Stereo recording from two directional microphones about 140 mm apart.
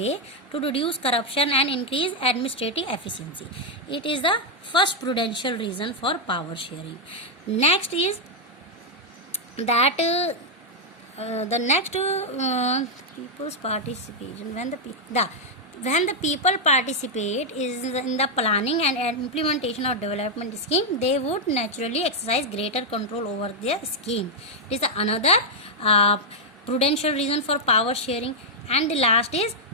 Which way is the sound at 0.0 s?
45° left (ahead or behind).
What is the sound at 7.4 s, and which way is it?
A woman's voice, 50° left (ahead or behind).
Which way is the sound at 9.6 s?
50° left (ahead or behind).